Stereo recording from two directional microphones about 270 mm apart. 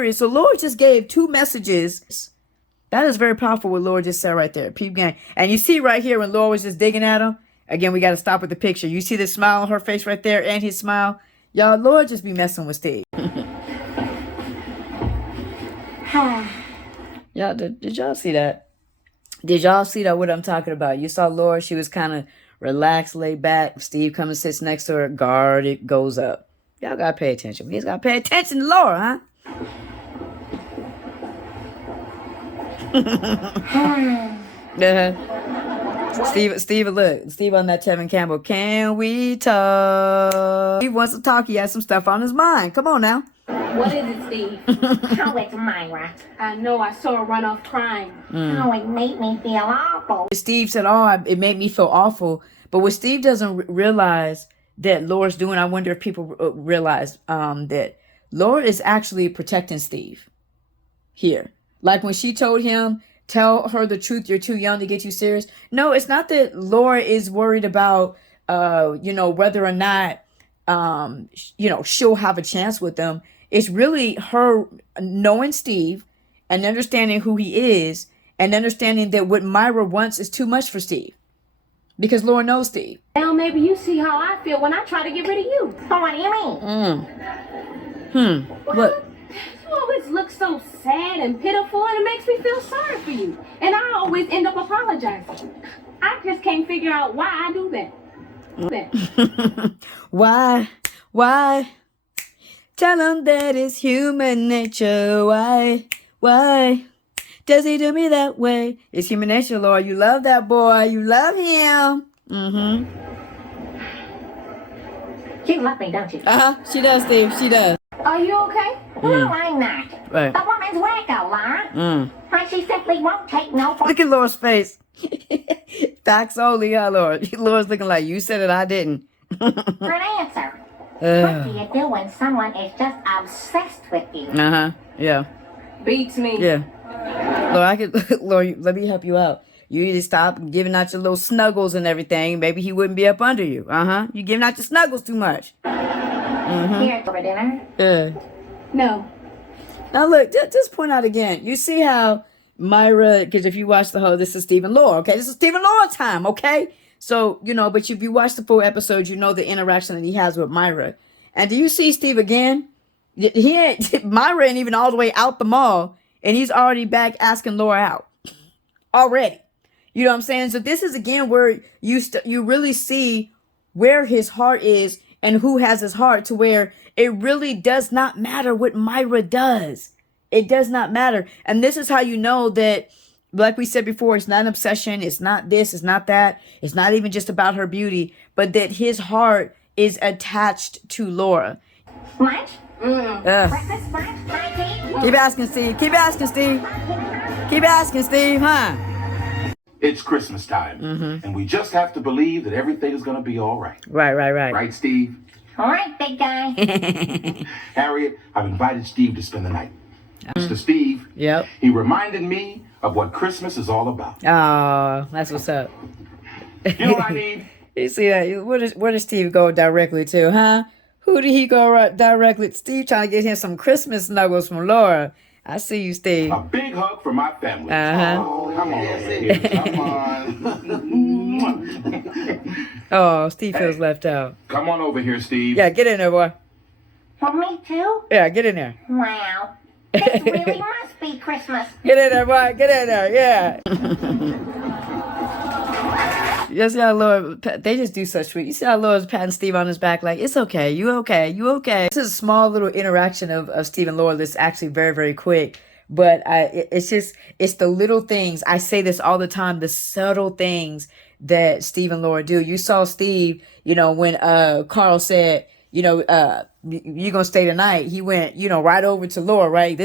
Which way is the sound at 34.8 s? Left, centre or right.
Centre.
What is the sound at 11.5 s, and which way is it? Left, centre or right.
Speech, centre.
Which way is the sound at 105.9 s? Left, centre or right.
Centre.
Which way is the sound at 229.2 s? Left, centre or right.
Centre.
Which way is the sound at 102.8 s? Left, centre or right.
Centre.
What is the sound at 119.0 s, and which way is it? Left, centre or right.
A woman's voice, centre.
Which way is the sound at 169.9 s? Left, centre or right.
Centre.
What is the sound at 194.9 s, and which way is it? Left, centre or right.
Speech, centre.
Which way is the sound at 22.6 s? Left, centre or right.
Centre.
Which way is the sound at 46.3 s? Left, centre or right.
Centre.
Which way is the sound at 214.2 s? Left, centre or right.
Centre.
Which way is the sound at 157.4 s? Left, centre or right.
Centre.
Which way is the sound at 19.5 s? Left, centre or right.
Centre.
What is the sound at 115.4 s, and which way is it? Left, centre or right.
A woman's voice, centre.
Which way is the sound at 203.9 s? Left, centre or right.
Centre.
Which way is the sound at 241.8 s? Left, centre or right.
Centre.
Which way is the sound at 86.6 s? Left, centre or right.
Centre.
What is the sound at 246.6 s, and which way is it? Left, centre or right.
A man's voice, centre.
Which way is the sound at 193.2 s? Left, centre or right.
Centre.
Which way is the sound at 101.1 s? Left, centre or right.
Centre.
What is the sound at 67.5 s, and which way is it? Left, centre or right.
Speech, centre.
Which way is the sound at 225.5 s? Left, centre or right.
Centre.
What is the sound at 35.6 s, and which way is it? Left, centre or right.
Speech, centre.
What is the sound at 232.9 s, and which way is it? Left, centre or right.
A man's voice, centre.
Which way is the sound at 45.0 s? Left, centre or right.
Centre.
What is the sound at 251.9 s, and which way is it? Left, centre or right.
Speech, centre.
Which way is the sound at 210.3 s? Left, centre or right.
Centre.